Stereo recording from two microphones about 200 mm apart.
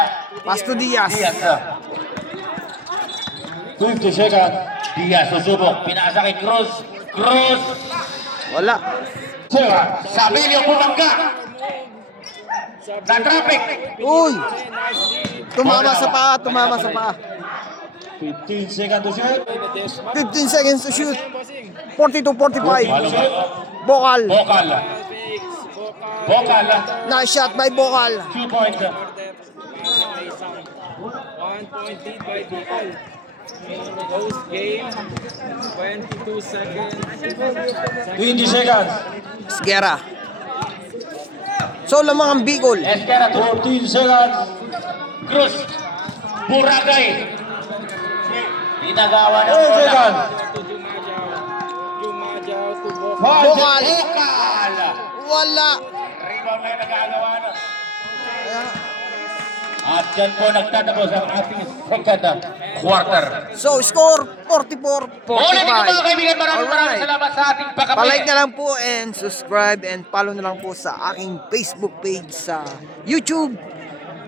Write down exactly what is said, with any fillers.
পাঁচটা Diaz. fifty second. Diaz susubok. Pinasa kay Cruz. Cruz. Wala. Sabilio bumangga. Sa traffic. Uy. Tumama sa paa. Tumama sa paa. fifteen seconds to shoot. fifteen seconds to shoot. forty-two forty-five. Bokal. Bokal. Bokal. Nice shot by Bokal. Two points. One point lead by Bokal. Close game. twenty-two seconds. twenty seconds. Esguerra. So lamang ang Bicol. Esguerra. fourteen seconds. Cruz. Boracay. Ginagawa ng bola. Bokal. Wala. Rebound na nagagawa na. At dyan po nagtatapos ang ating second quarter. So, score forty-four forty-five. Ulit ito mga kaibigan, maraming maraming salamat sa ating pakape. Palike na lang po and subscribe and follow na lang po sa aking Facebook page sa YouTube.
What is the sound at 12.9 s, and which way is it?
A man's voice, 45° right (ahead or behind).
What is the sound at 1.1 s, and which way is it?
Speech, 10° right (ahead or behind).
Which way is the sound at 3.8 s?
40° left (ahead or behind).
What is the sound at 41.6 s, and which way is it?
A man's voice, 5° left (ahead or behind).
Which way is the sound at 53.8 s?
45° right (ahead or behind).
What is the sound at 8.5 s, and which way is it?
Speech, 5° right (ahead or behind).